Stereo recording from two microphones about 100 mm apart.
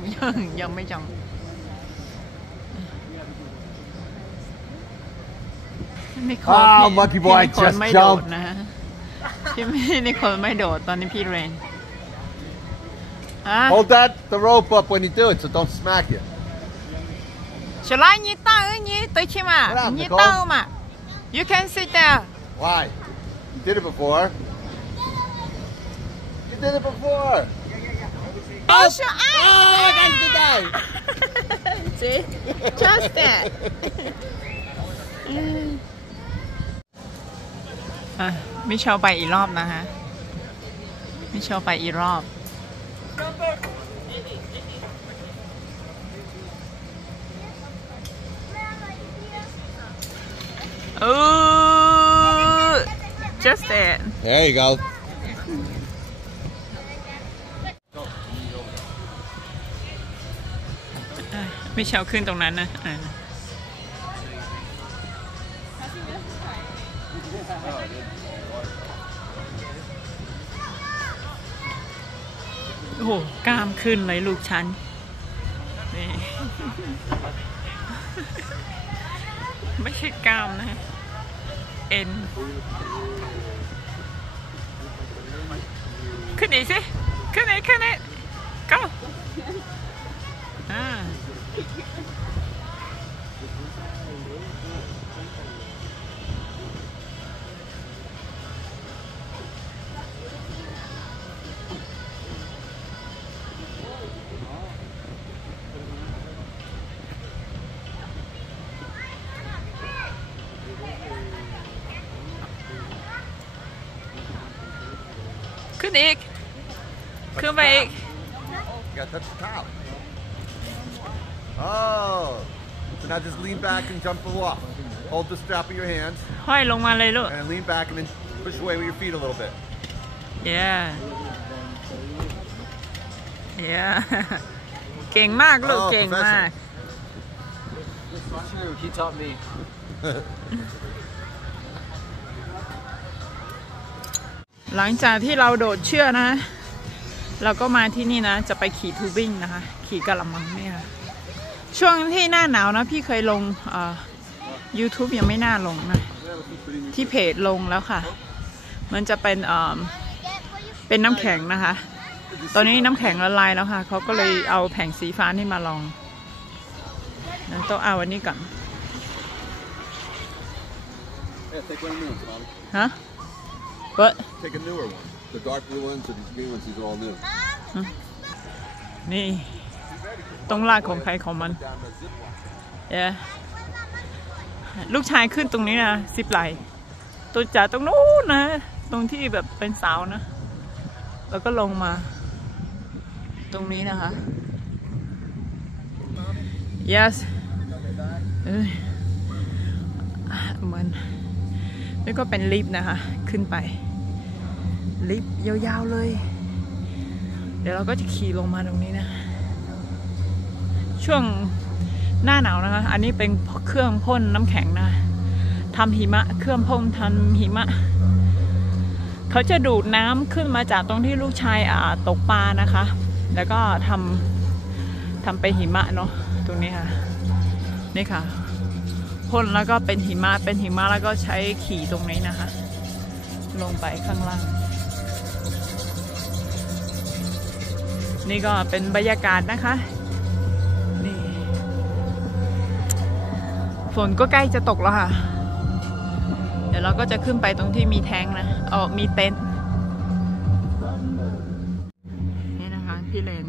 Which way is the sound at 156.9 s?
10° left (ahead or behind).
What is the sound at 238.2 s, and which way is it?
Speech, 5° left (ahead or behind).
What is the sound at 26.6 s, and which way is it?
Speech, 35° left (ahead or behind).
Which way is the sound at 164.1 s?
5° right (ahead or behind).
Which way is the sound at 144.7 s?
10° left (ahead or behind).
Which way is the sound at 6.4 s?
35° left (ahead or behind).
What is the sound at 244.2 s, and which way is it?
Speech, 5° right (ahead or behind).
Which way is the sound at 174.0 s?
50° left (ahead or behind).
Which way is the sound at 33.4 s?
60° left (ahead or behind).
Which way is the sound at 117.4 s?
10° left (ahead or behind).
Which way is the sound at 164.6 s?
10° left (ahead or behind).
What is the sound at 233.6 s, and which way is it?
Speech, 10° left (ahead or behind).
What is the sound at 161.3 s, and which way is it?
Speech, 10° left (ahead or behind).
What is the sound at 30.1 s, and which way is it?
Speech, 15° left (ahead or behind).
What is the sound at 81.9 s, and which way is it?
Speech, 10° left (ahead or behind).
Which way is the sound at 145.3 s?
10° right (ahead or behind).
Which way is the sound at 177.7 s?
10° left (ahead or behind).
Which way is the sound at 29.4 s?
90° left.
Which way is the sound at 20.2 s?
5° left (ahead or behind).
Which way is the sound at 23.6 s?
35° left (ahead or behind).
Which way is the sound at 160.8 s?
5° left (ahead or behind).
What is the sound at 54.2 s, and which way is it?
Speech, 90° left.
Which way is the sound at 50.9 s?
Centre (ahead or behind).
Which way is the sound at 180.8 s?
15° left (ahead or behind).